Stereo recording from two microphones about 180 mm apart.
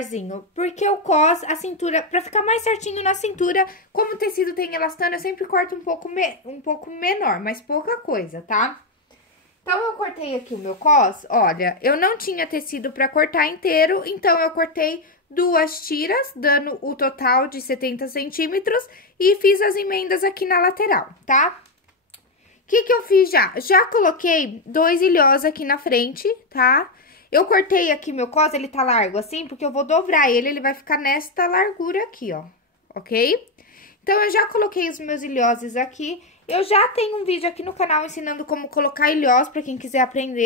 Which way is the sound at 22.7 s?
50° left (ahead or behind).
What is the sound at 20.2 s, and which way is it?
Speech, 55° left (ahead or behind).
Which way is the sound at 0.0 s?
40° left (ahead or behind).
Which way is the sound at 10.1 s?
35° left (ahead or behind).